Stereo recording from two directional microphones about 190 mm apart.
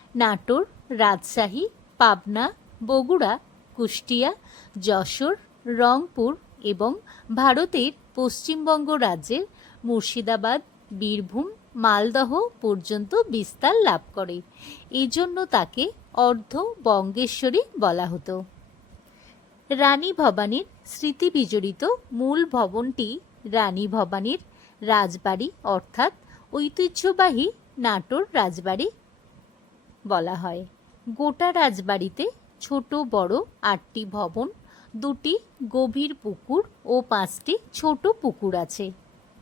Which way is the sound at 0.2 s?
20° left (ahead or behind).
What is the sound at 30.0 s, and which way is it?
A woman's voice, 15° left (ahead or behind).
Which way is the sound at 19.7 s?
15° left (ahead or behind).